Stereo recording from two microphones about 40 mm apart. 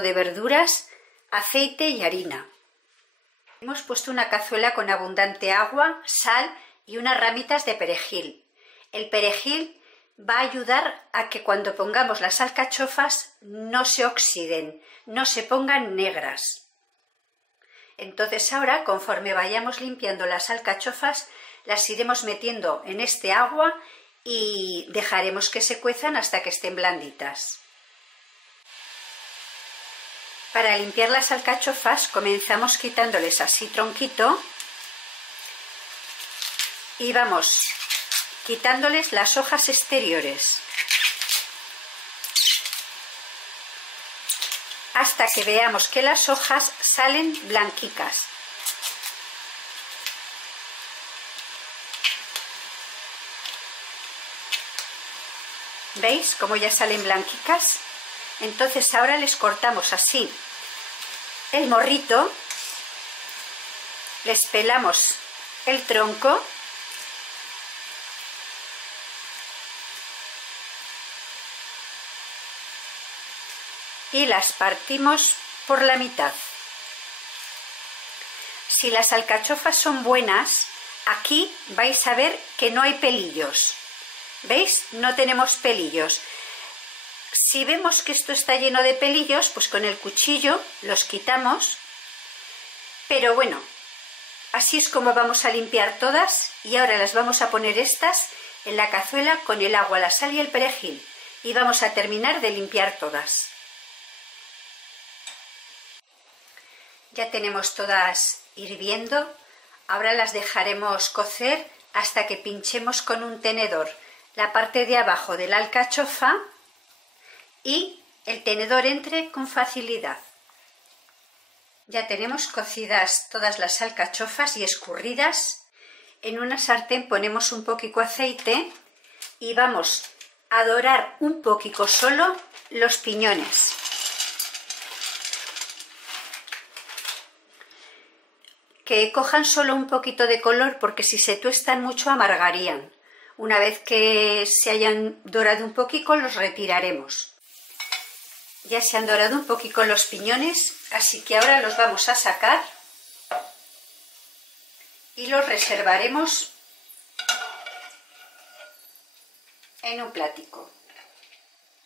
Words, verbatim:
de verduras, aceite y harina. Hemos puesto una cazuela con abundante agua, sal y unas ramitas de perejil. El perejil va a ayudar a que cuando pongamos las alcachofas no se oxiden, no se pongan negras. Entonces ahora, conforme vayamos limpiando las alcachofas, las iremos metiendo en este agua y dejaremos que se cuezan hasta que estén blanditas. Para limpiar las alcachofas comenzamos quitándoles así tronquito y vamos quitándoles las hojas exteriores hasta que veamos que las hojas salen blanquicas. ¿Veis cómo ya salen blanquicas? Entonces ahora les cortamos así el morrito, les pelamos el tronco y las partimos por la mitad. Si las alcachofas son buenas, aquí vais a ver que no hay pelillos. ¿Veis? No tenemos pelillos. Si vemos que esto está lleno de pelillos, pues con el cuchillo los quitamos. Pero bueno, así es como vamos a limpiar todas y ahora las vamos a poner estas en la cazuela con el agua, la sal y el perejil. Y vamos a terminar de limpiar todas. Ya tenemos todas hirviendo. Ahora las dejaremos cocer hasta que pinchemos con un tenedor la parte de abajo de la alcachofa y el tenedor entre con facilidad. Ya tenemos cocidas todas las alcachofas y escurridas. En una sartén ponemos un poquito de aceite y vamos a dorar un poquito solo los piñones. Que cojan solo un poquito de color porque si se tuestan mucho amargarían. Una vez que se hayan dorado un poquito los retiraremos. Ya se han dorado un poquito los piñones, así que ahora los vamos a sacar y los reservaremos en un platico.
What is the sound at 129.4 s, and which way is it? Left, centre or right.
Speech, left.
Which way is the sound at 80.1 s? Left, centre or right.
Left.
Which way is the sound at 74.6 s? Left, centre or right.
Left.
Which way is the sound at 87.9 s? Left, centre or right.
Left.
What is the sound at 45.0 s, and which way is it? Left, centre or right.
Speech, left.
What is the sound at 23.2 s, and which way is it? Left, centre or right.
Speech, centre.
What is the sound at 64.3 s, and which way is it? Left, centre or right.
Speech, left.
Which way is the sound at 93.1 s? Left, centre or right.
Left.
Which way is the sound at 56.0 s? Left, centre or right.
Left.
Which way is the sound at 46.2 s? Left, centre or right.
Left.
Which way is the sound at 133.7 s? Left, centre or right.
Centre.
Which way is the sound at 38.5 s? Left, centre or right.
Left.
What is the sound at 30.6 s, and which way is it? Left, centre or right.
Speech, left.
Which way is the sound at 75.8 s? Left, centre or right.
Left.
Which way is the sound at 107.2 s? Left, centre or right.
Left.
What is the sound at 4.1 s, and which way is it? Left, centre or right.
A woman's voice, left.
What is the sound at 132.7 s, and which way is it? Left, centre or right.
Speech, left.